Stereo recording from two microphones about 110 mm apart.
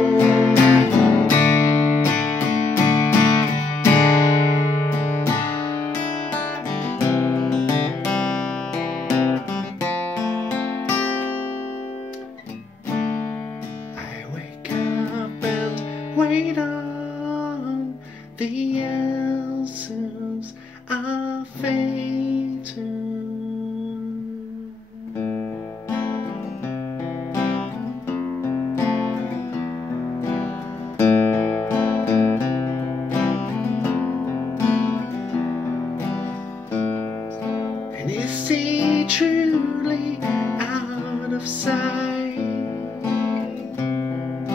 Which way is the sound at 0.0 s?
20° left (ahead or behind).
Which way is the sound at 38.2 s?
10° right (ahead or behind).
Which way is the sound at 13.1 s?
20° left (ahead or behind).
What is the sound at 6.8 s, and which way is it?
Music, 20° left (ahead or behind).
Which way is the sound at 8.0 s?
10° left (ahead or behind).